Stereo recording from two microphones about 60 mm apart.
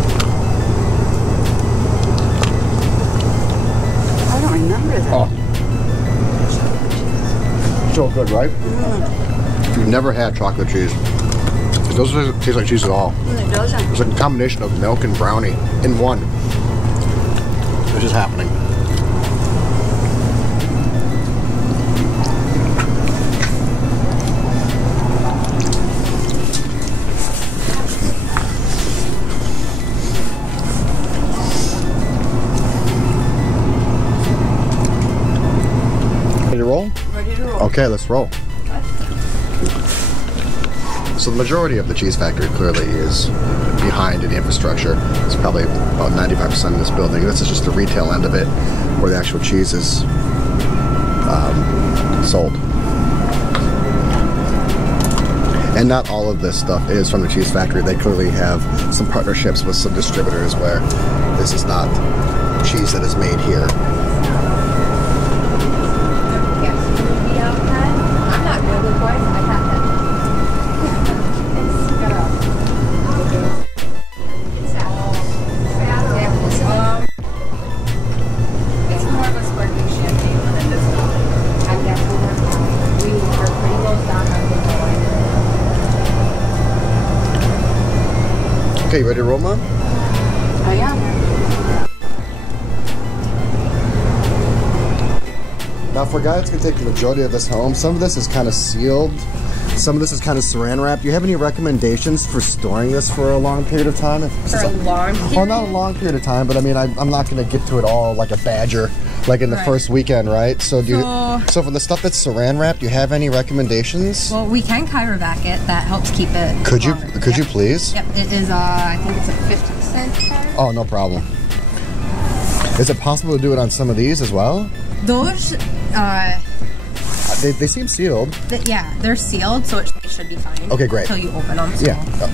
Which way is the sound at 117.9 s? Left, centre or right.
Right.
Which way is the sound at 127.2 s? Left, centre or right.
Left.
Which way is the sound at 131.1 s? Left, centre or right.
Right.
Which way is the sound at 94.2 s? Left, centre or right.
Centre.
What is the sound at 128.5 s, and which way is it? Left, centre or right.
Speech, right.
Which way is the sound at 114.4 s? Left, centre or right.
Right.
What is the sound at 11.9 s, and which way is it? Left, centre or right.
Speech, centre.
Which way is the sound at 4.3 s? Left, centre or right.
Right.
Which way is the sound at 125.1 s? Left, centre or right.
Right.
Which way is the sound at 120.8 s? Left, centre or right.
Left.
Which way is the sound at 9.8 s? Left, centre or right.
Centre.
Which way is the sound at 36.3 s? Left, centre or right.
Centre.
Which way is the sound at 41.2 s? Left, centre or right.
Centre.